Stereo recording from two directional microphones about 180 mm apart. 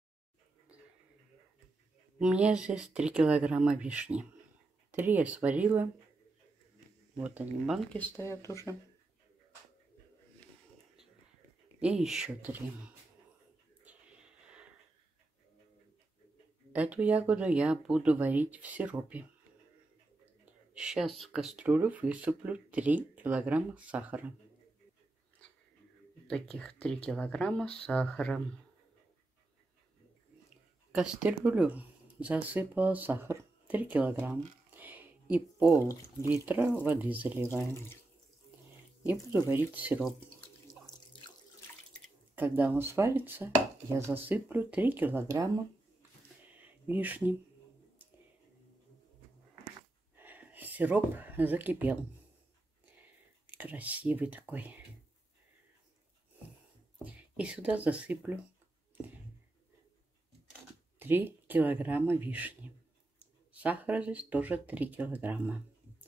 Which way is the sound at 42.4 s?
10° right (ahead or behind).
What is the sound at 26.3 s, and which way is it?
Speech, 5° left (ahead or behind).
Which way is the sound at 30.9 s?
5° right (ahead or behind).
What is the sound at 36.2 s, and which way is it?
Speech, 10° right (ahead or behind).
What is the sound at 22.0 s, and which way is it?
Speech, 10° right (ahead or behind).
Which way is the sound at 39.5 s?
10° right (ahead or behind).